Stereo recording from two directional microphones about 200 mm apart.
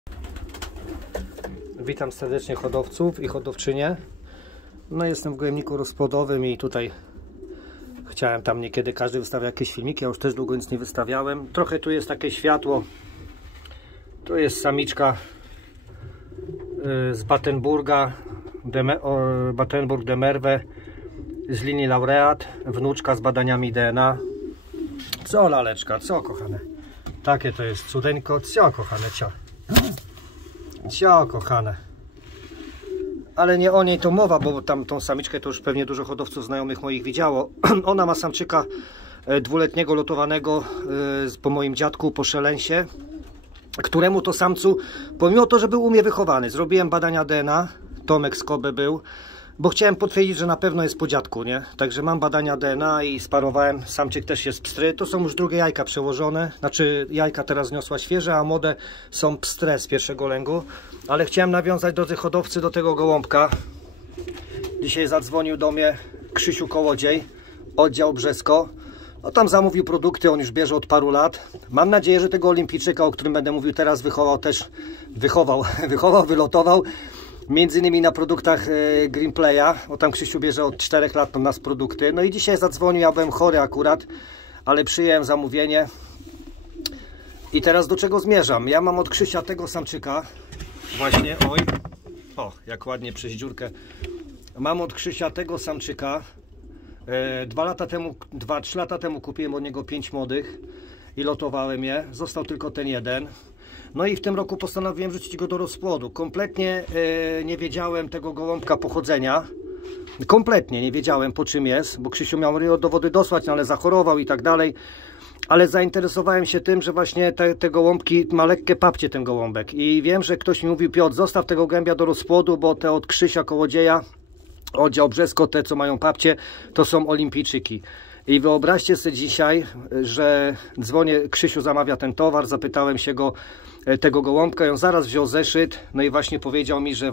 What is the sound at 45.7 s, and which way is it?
Speech, 20° right (ahead or behind).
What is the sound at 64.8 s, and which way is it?
Speech, 10° left (ahead or behind).